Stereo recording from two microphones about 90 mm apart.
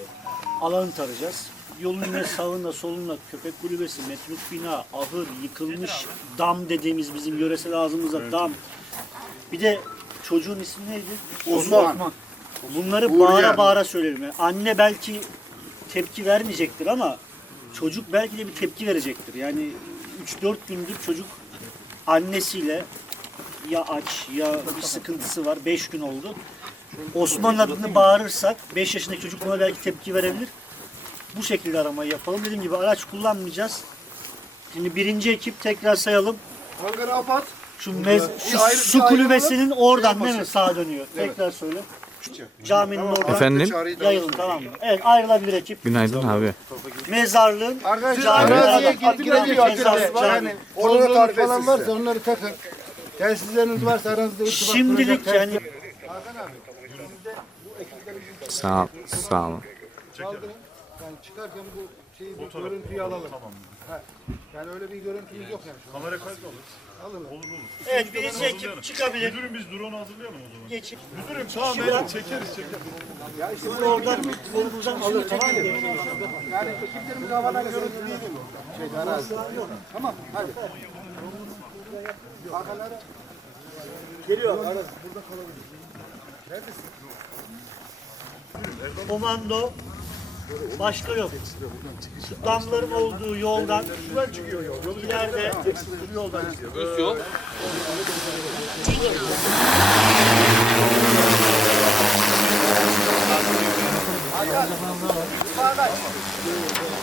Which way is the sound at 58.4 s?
Centre (ahead or behind).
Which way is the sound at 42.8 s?
Centre (ahead or behind).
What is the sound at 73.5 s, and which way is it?
Speech, 30° right (ahead or behind).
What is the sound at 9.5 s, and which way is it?
Speech, centre (ahead or behind).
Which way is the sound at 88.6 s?
40° left (ahead or behind).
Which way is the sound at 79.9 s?
15° right (ahead or behind).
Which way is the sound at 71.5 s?
25° right (ahead or behind).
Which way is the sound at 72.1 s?
Centre (ahead or behind).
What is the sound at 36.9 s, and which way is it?
Speech, 20° right (ahead or behind).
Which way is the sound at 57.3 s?
5° right (ahead or behind).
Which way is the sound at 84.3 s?
40° right (ahead or behind).